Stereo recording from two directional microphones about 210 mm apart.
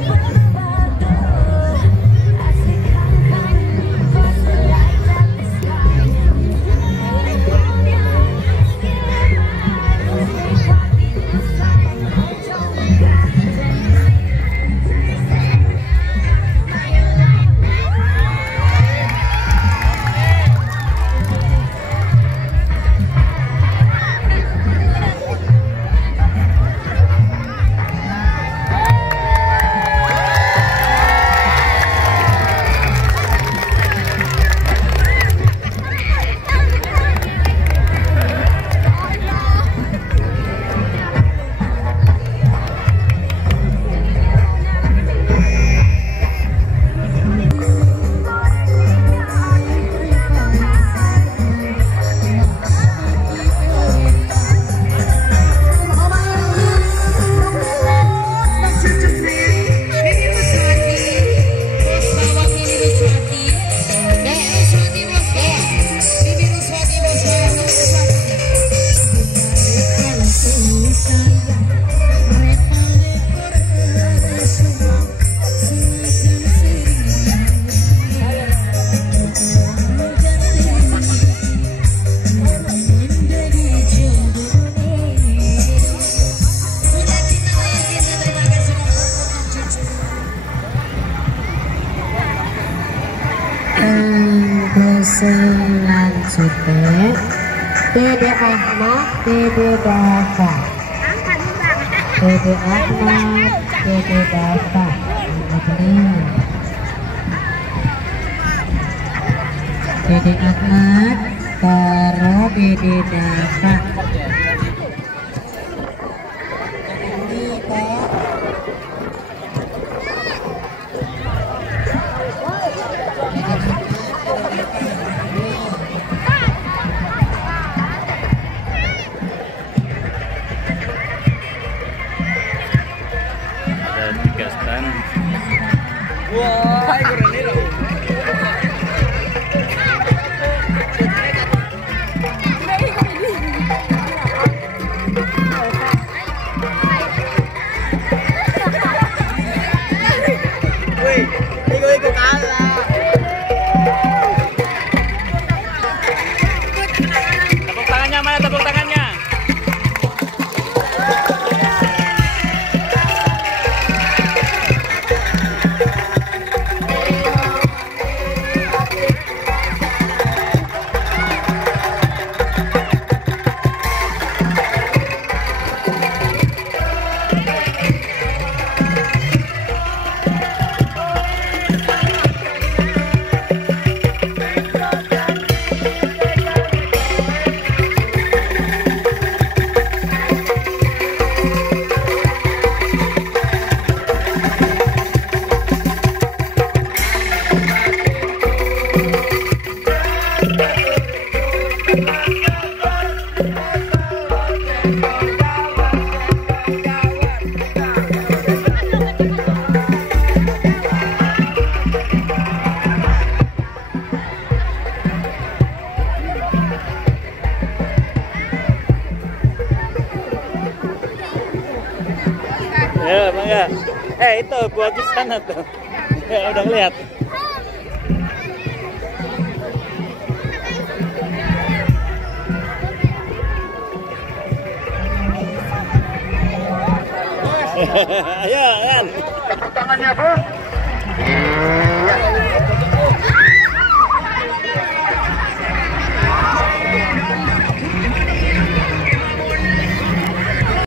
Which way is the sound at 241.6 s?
15° right (ahead or behind).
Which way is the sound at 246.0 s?
15° right (ahead or behind).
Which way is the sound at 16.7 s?
55° right (ahead or behind).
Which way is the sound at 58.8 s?
65° right (ahead or behind).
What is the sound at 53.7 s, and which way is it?
Music, 65° right (ahead or behind).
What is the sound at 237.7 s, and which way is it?
Speech, 35° right (ahead or behind).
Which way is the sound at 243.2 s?
50° left (ahead or behind).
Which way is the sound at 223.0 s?
5° right (ahead or behind).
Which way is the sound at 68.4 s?
40° right (ahead or behind).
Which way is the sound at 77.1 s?
25° left (ahead or behind).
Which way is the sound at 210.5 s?
50° right (ahead or behind).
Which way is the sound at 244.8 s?
25° right (ahead or behind).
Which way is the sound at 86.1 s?
50° right (ahead or behind).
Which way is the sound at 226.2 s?
5° right (ahead or behind).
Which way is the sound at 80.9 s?
30° left (ahead or behind).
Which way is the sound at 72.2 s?
10° left (ahead or behind).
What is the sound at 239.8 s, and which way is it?
Speech, 10° left (ahead or behind).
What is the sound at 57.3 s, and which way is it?
Music, 5° left (ahead or behind).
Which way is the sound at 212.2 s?
40° right (ahead or behind).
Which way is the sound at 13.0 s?
45° left (ahead or behind).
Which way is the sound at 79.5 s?
55° left (ahead or behind).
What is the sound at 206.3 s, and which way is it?
Music, 40° right (ahead or behind).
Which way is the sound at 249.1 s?
45° left (ahead or behind).